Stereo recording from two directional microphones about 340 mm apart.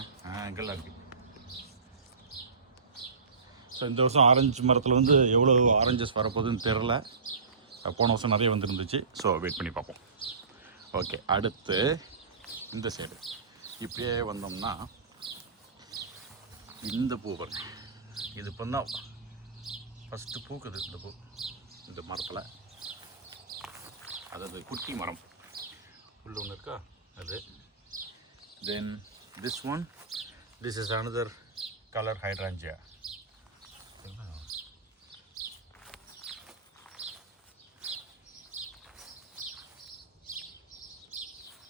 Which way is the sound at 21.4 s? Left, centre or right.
Centre.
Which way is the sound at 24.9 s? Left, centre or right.
Centre.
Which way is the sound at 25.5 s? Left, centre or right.
Right.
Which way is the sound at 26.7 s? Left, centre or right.
Centre.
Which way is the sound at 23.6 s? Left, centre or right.
Centre.